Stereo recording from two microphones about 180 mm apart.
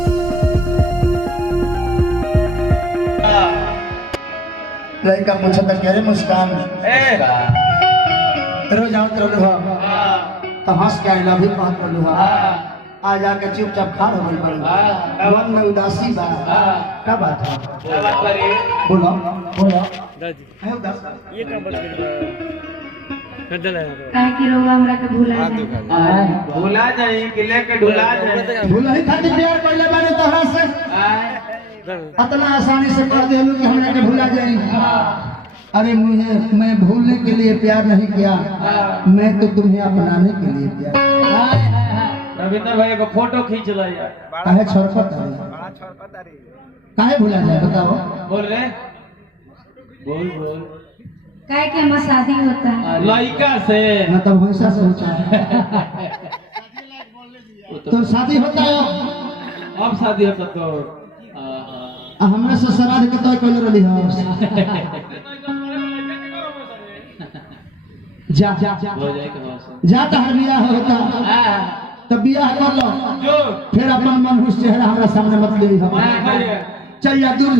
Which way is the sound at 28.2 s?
55° right (ahead or behind).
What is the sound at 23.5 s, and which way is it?
Speech, 55° left (ahead or behind).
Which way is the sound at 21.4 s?
45° right (ahead or behind).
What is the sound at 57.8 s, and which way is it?
A man's voice, 60° right (ahead or behind).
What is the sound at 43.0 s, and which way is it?
A man's voice, 60° right (ahead or behind).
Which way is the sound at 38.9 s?
60° right (ahead or behind).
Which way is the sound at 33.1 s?
60° right (ahead or behind).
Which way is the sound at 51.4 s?
60° right (ahead or behind).